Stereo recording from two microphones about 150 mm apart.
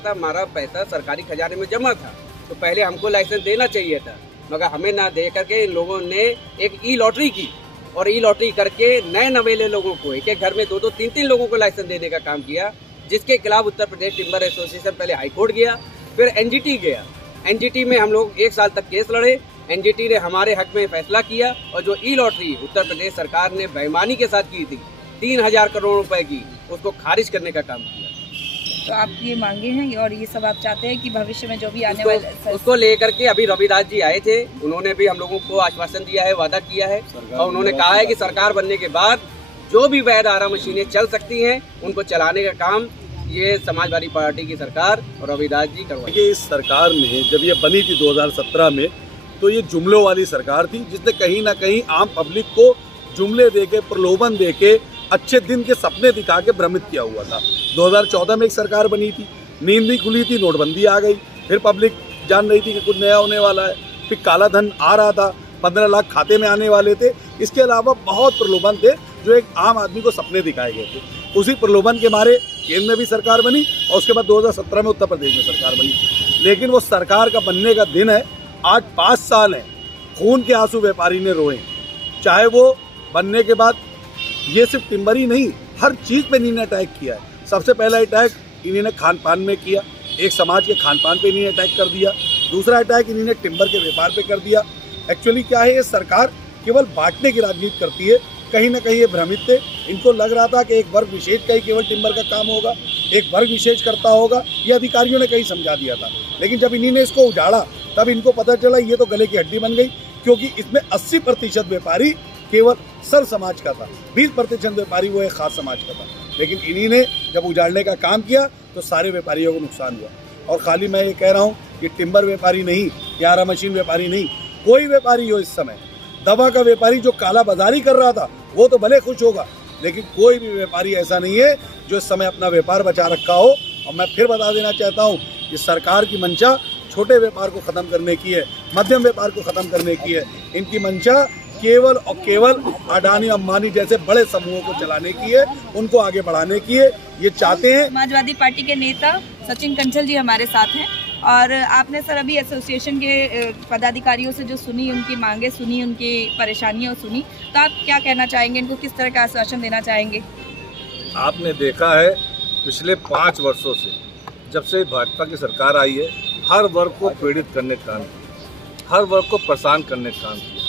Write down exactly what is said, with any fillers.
हमारा पैसा सरकारी खजाने में जमा था तो पहले हमको लाइसेंस देना चाहिए था, मगर हमें ना दे करके इन लोगों ने एक ई लॉटरी की और ई लॉटरी करके नए नवेले लोगों को एक एक घर में दो दो तीन तीन लोगों को लाइसेंस देने का काम किया, जिसके खिलाफ उत्तर प्रदेश टिम्बर एसोसिएशन पहले हाईकोर्ट गया, फिर एनजीटी गया। एनजीटी में हम लोग एक साल तक केस लड़े। एनजीटी ने हमारे हक में फैसला किया और जो ई लॉटरी उत्तर प्रदेश सरकार ने बेईमानी के साथ की थी तीन हजार करोड़ रुपए की, उसको खारिज करने का काम किया। तो आपकी ये मांगे हैं और ये सब आप चाहते हैं कि भविष्य में जो भी आने वाले उसको, उसको लेकर के अभी रविदास जी आए थे, उन्होंने भी हम लोगों को आश्वासन दिया है, वादा किया है और उन्होंने कहा है कि सरकार बनने के बाद जो भी वैध आरा मशीनें चल सकती हैं उनको चलाने का काम ये समाजवादी पार्टी की सरकार और रविदास जी करवाएंगे। इस सरकार में जब ये बनी थी दो हज़ार सत्रह में तो ये जुमलों वाली सरकार थी, जिसने कहीं ना कहीं आम पब्लिक को जुमले देके, प्रलोभन देके, अच्छे दिन के सपने दिखा के भ्रमित किया हुआ था। दो हज़ार चौदह में एक सरकार बनी थी, नींद नहीं खुली थी, नोटबंदी आ गई, फिर पब्लिक जान रही थी कि कुछ नया होने वाला है, फिर काला धन आ रहा था, पंद्रह लाख खाते में आने वाले थे। इसके अलावा बहुत प्रलोभन थे जो एक आम आदमी को सपने दिखाए गए थे। उसी प्रलोभन के मारे केंद्र में भी सरकार बनी और उसके बाद दो हज़ार सत्रह में उत्तर प्रदेश में सरकार बनी, लेकिन वो सरकार का बनने का दिन है, आज पाँच साल है, खून के आंसू व्यापारी ने रोए। चाहे वो बनने के बाद ये सिर्फ टिम्बर ही नहीं, हर चीज़ पे इन्होंने अटैक किया है। सबसे पहला अटैक इन्होंने खान पान में किया, एक समाज के खान पान पे इन्होंने अटैक कर दिया। दूसरा अटैक इन्होंने टिम्बर के व्यापार पे कर दिया। एक्चुअली क्या है, ये सरकार केवल बांटने की राजनीति करती है। कहीं ना कहीं ये भ्रमित थे, इनको लग रहा था कि एक वर्ग विशेष का ही केवल टिम्बर का काम होगा, एक वर्ग विशेष करता होगा, ये अधिकारियों ने कहीं समझा दिया था। लेकिन जब इन्होंने इसको उजाड़ा तब इनको पता चला ये तो गले की हड्डी बन गई, क्योंकि इसमें अस्सी प्रतिशत व्यापारी केवल सर समाज का था, बीस प्रतिशत व्यापारी वो एक खास समाज का था। लेकिन इन्हीं ने जब उजाड़ने का काम किया तो सारे व्यापारियों को नुकसान हुआ। और खाली मैं ये कह रहा हूँ कि टिम्बर व्यापारी नहीं, आरा मशीन व्यापारी नहीं, कोई व्यापारी हो इस समय, दवा का व्यापारी जो काला बाजारी कर रहा था वो तो भले खुश होगा, लेकिन कोई भी व्यापारी ऐसा नहीं है जो इस समय अपना व्यापार बचा रखा हो। और मैं फिर बता देना चाहता हूँ कि सरकार की मंशा छोटे व्यापार को ख़त्म करने की है, मध्यम व्यापार को ख़त्म करने की है। इनकी मंशा केवल और केवल अडानी अंबानी जैसे बड़े समूहों को चलाने की है, उनको आगे बढ़ाने की है, ये चाहते हैं। समाजवादी पार्टी के नेता सचिन कंसल जी हमारे साथ हैं और आपने सर अभी एसोसिएशन के पदाधिकारियों से जो सुनी, उनकी मांगे सुनी, उनकी परेशानियां सुनी, तो आप क्या कहना चाहेंगे, इनको किस तरह का आश्वासन देना चाहेंगे? आपने देखा है पिछले पाँच वर्षों से जब से भाजपा की सरकार आई है, हर वर्ग को पीड़ित करने का काम किया, हर वर्ग को परेशान करने का काम किया।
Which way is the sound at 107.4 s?
55° left (ahead or behind).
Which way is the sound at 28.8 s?
90° left.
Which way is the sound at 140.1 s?
50° left (ahead or behind).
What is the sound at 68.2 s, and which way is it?
Speech, 25° left (ahead or behind).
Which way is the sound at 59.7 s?
40° left (ahead or behind).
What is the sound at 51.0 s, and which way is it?
Speech, 45° left (ahead or behind).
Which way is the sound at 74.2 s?
10° left (ahead or behind).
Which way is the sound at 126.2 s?
55° left (ahead or behind).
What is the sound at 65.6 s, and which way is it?
Speech, 10° left (ahead or behind).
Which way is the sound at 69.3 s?
15° left (ahead or behind).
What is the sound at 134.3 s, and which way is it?
A man's voice, 50° left (ahead or behind).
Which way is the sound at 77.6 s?
30° left (ahead or behind).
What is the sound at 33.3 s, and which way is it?
Speech, 15° left (ahead or behind).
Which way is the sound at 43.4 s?
40° left (ahead or behind).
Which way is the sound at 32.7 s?
35° left (ahead or behind).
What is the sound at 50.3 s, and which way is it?
Speech, 30° left (ahead or behind).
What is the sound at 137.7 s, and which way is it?
A man's voice, 45° left (ahead or behind).